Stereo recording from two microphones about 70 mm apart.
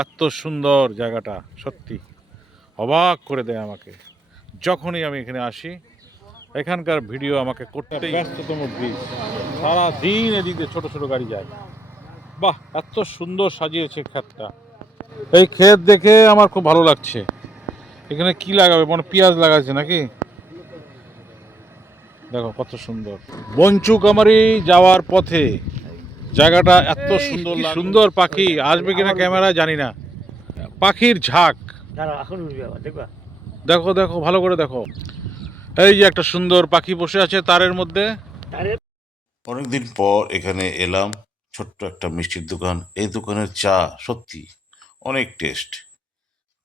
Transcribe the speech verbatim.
এত সুন্দর জায়গাটা সত্যি অবাক করে দেয় আমাকে। যখনই আমি এখানে আসি এখানকার ভিডিও আমাকে করতে ব্যস্ততম ব্রিজ, সারাদিন এদিকে ছোট ছোট গাড়ি যায়। বাহ, এত সুন্দর সাজিয়েছে ক্ষেতটা। এই ক্ষেত দেখে আমার খুব ভালো লাগছে। এখানে কি লাগাবে, মানে পেঁয়াজ লাগাচ্ছে নাকি? দেখো কত সুন্দর। বঞ্চুকামারি যাওয়ার পথে জায়গাটা এত সুন্দর সুন্দর পাখি আসবে কিনা ক্যামেরা জানি না। পাখির ঝাঁক দেখো দেখো ভালো করে দেখো। এই যে একটা সুন্দর পাখি বসে আছে তারের মধ্যে। অনেকদিন পর এখানে এলাম, ছোট্ট একটা মিষ্টির দোকান। এই দোকানের চা সত্যি অনেক টেস্ট।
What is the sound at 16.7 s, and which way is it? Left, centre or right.
Speech, left.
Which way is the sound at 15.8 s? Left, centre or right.
Left.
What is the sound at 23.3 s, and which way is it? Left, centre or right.
A man's voice, left.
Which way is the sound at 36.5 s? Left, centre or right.
Centre.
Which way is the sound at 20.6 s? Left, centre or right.
Right.